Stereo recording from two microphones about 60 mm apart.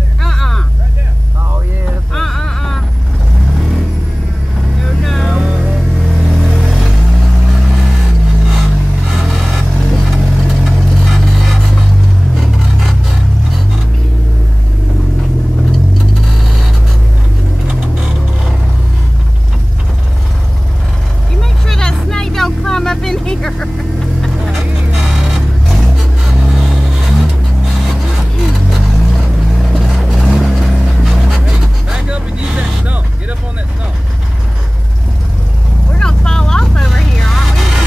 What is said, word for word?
Uh-uh. Right there. Oh, yeah. Uh-uh-uh. No, no. You make sure that snake don't climb up in here.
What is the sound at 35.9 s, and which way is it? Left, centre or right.
Vehicle, centre.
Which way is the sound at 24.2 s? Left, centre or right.
Centre.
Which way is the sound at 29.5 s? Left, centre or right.
Centre.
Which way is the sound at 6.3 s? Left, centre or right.
Centre.